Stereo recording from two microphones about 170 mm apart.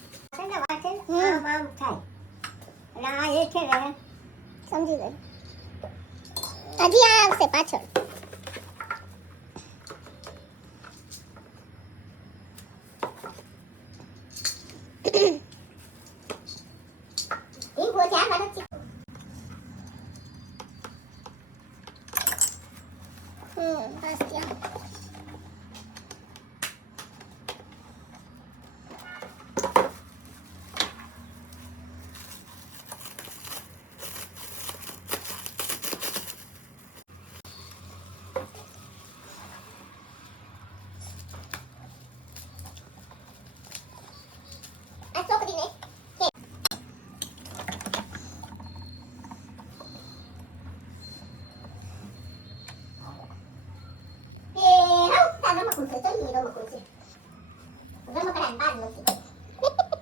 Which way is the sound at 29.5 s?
5° right (ahead or behind).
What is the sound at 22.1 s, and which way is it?
Typing, 15° right (ahead or behind).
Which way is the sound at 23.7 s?
20° right (ahead or behind).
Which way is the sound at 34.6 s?
5° right (ahead or behind).